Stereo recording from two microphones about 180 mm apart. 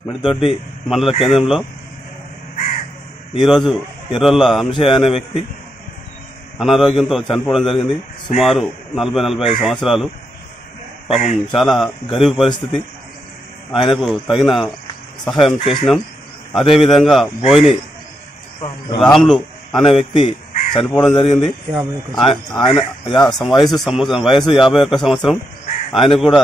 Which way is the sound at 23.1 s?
25° left (ahead or behind).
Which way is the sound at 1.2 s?
Centre (ahead or behind).